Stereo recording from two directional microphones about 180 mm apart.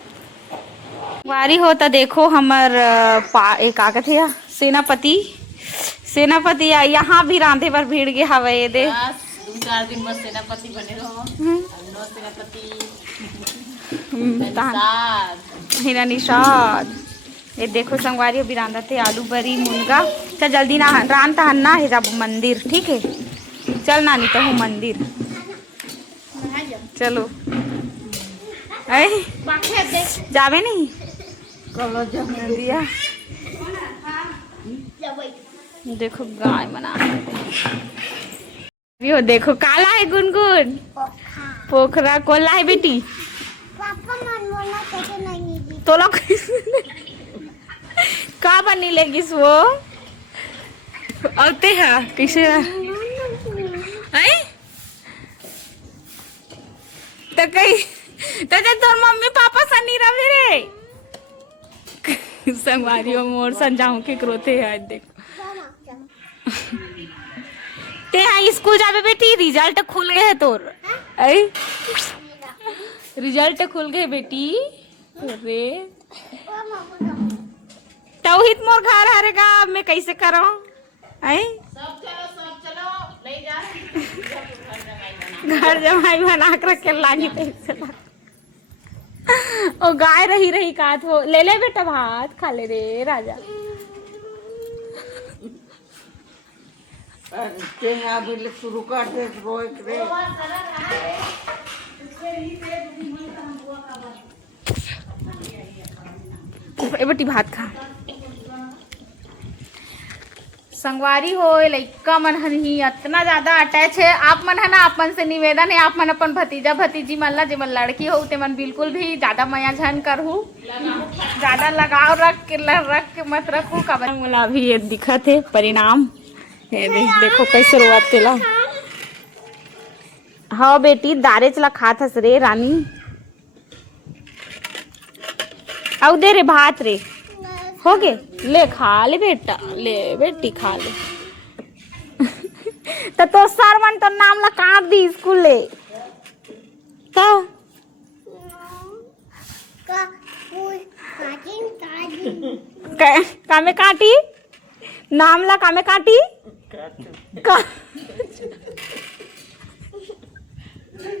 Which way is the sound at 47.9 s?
25° left (ahead or behind).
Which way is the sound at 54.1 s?
75° left (ahead or behind).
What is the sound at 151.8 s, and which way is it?
A child's voice, 40° right (ahead or behind).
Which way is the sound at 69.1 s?
70° left (ahead or behind).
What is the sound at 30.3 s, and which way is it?
Speech, 10° right (ahead or behind).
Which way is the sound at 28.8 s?
5° right (ahead or behind).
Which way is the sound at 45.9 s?
20° left (ahead or behind).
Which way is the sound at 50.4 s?
25° left (ahead or behind).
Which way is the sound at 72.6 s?
25° left (ahead or behind).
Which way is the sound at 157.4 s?
15° left (ahead or behind).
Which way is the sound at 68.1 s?
50° left (ahead or behind).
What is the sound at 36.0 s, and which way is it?
Speech, 5° left (ahead or behind).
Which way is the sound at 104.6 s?
50° left (ahead or behind).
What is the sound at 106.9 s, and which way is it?
A woman's voice, 15° left (ahead or behind).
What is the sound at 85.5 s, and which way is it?
A woman's voice, 45° left (ahead or behind).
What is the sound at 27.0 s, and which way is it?
Speech, 10° right (ahead or behind).